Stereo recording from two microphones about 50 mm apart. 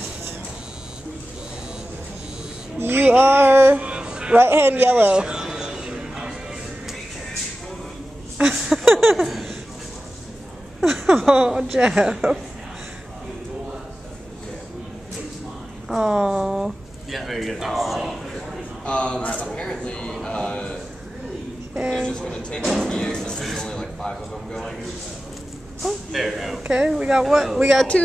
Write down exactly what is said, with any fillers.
You are right hand yellow. Oh, Jeff. Oh. Yeah, very good. Um, apparently, uh, okay. They're just going to take this year since there's only like five of them going. Oh. There we go. Okay, we got what? We got two.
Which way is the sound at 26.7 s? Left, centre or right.
Centre.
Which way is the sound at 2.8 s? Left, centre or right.
Right.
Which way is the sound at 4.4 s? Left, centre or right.
Right.